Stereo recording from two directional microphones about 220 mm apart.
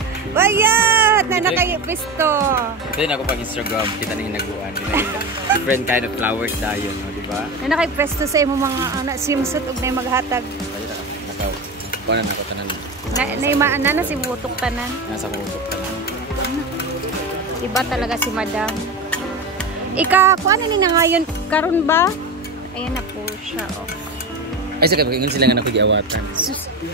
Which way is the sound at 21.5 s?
10° left (ahead or behind).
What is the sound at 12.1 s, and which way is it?
Speech, 50° right (ahead or behind).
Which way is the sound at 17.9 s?
5° right (ahead or behind).